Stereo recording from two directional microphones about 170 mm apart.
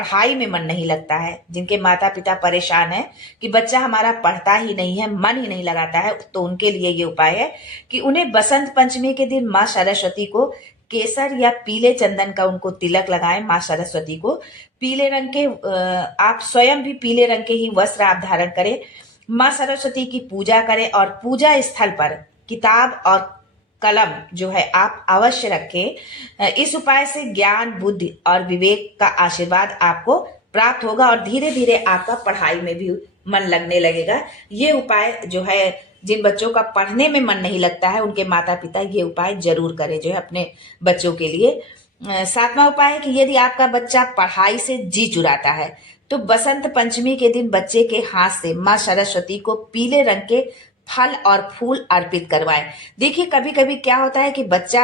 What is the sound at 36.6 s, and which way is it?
A woman's voice, 35° left (ahead or behind).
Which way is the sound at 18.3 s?
25° left (ahead or behind).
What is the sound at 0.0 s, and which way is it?
A woman's voice, 25° left (ahead or behind).